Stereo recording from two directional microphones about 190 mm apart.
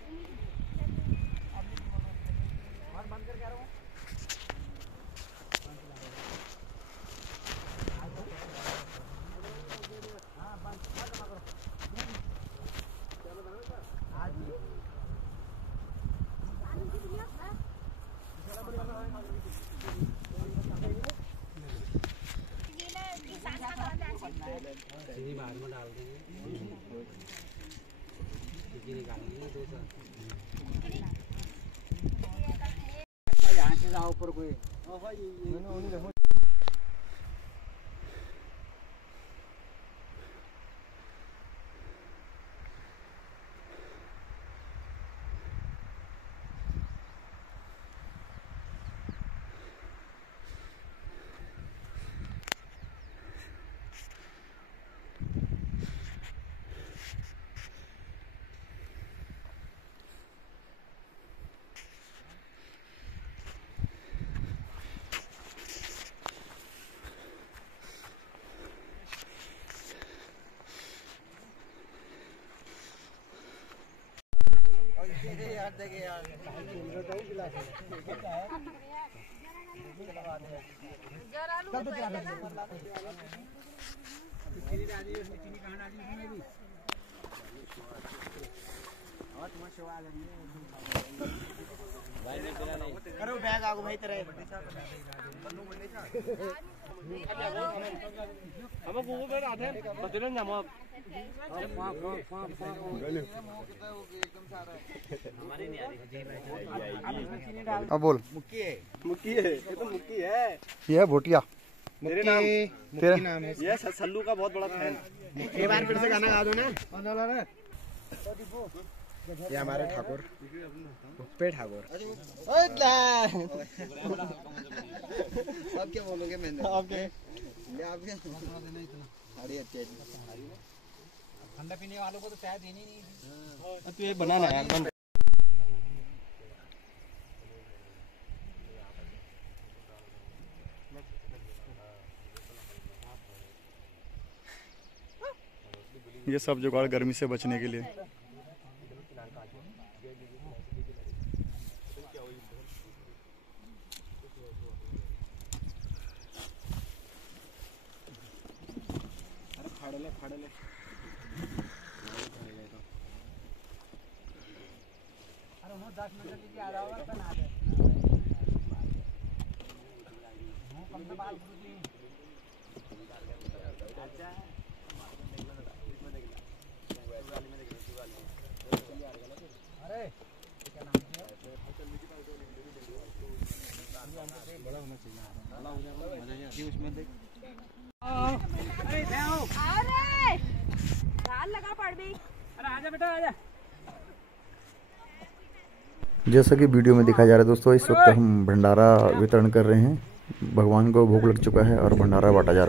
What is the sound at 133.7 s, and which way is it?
Speech, 40° left (ahead or behind).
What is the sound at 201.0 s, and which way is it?
Speech, 5° left (ahead or behind).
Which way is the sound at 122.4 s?
35° right (ahead or behind).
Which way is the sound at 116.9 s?
30° left (ahead or behind).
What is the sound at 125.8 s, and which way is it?
Speech, 65° right (ahead or behind).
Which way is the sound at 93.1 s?
25° right (ahead or behind).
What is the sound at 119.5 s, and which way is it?
Speech, 20° right (ahead or behind).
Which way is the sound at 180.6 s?
30° left (ahead or behind).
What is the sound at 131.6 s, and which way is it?
Speech, 40° left (ahead or behind).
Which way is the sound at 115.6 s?
50° right (ahead or behind).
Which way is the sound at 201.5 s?
10° right (ahead or behind).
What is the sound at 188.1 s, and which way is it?
Boat, 25° left (ahead or behind).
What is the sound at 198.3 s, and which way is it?
A man's voice, centre (ahead or behind).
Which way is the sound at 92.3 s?
30° left (ahead or behind).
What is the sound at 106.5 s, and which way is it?
Speech, 15° left (ahead or behind).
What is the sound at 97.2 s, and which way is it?
Speech, 35° right (ahead or behind).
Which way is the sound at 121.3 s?
20° right (ahead or behind).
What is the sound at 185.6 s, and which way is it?
Speech, 35° left (ahead or behind).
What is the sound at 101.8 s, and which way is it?
Speech, 15° right (ahead or behind).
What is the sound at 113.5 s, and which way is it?
Speech, 30° left (ahead or behind).